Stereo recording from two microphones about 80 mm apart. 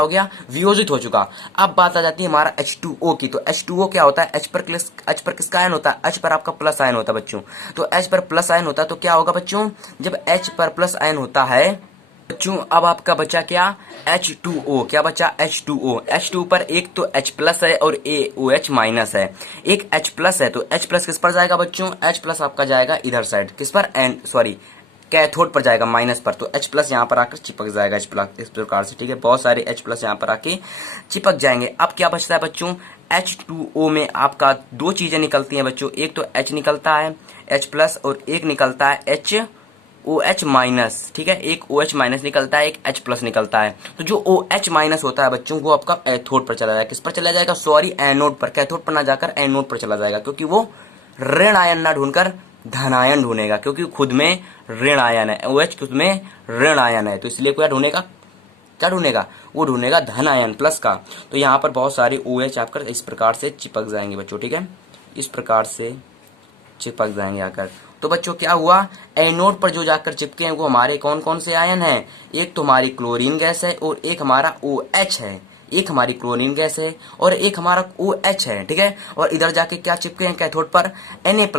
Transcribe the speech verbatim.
हो गया, वियोजित हो चुका। अब बात आ जाती है हमारा एच टू ओ की। तो एच टू ओ क्या होता है, H पर H पर किसका आयन होता है, H पर आपका प्लस आयन होता है बच्चों। तो H पर प्लस आयन होता है तो क्या होगा बच्चों, जब H पर प्लस आयन होता है बच्चों, अब आपका बचा क्या, एच टू ओ। क्या बचा, H two O. H two पर एक तो H प्लस है और ए ओ एच माइनस है, एक H प्लस है तो H प्लस किस पर जाएगा बच्चों, H प्लस आपका जाएगा इधर साइड, किस पर, एन सॉरी कैथोड पर जाएगा, माइनस पर। तो H प्लस यहाँ पर आकर चिपक जाएगा H प्लस इस प्रकार से, ठीक है। बहुत सारे H प्लस यहाँ पर आके चिपक जाएंगे। अब क्या बचता है बच्चों, एच टू ओ में आपका दो चीजें निकलती हैं बच्चों, एक तो H निकलता है H प्लस और एक निकलता है H ओ एच माइनस, ठीक है। एक OH माइनस निकलता है, एक H प्लस निकलता है। तो जो OH माइनस होता है बच्चों वो आपका एथोड पर चला जाएगा, किस पर चला जाएगा, सॉरी एनोड पर, कैथोड पर ना जाकर एनोड पर चला जाएगा, क्योंकि वो ऋण आयन ना ढूंढकर धन आयन ढूंढेगा, क्योंकि खुद में ऋण आयन है, OH खुद में ऋण आयन है, तो इसलिए क्या ढूंढेगा, क्या ढूंढेगा, वो ढूंढेगा धन आयन प्लस का। तो यहाँ पर बहुत सारे OH आकर इस प्रकार से चिपक जाएंगे बच्चों, ठीक है, इस प्रकार से चिपक जाएंगे आकर। तो बच्चों क्या हुआ, एनोड पर जो जाकर चिपके हैं वो हमारे कौन कौन से आयन हैं, एक तो हमारी क्लोरीन गैस है और एक हमारा OH है, एक हमारी क्लोरीन गैस है और एक हमारा OH है, ठीक है। और इधर जाके क्या चिपके हैं कैथोड पर, Na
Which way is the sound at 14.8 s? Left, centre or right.
Right.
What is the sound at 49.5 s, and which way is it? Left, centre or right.
Speech, right.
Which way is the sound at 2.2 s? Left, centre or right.
Right.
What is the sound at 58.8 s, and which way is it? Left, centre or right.
Speech, right.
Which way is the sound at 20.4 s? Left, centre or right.
Right.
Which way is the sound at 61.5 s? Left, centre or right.
Right.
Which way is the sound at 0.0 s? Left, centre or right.
Right.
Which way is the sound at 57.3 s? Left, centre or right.
Right.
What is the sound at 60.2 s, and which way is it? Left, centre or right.
Speech, right.